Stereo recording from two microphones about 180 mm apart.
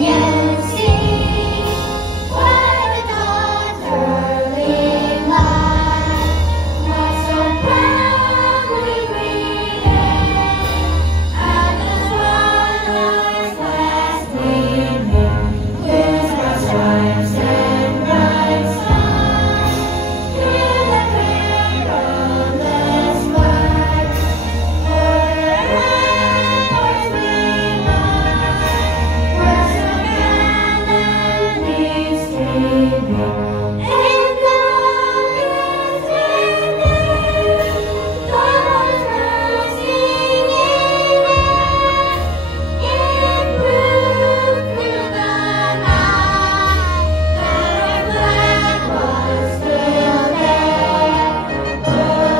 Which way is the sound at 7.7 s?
25° right (ahead or behind).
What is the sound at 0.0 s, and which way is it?
Music, 25° right (ahead or behind).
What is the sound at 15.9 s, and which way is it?
Music, 35° right (ahead or behind).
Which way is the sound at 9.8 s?
25° right (ahead or behind).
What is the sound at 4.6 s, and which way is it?
Music, 20° right (ahead or behind).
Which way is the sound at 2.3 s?
20° right (ahead or behind).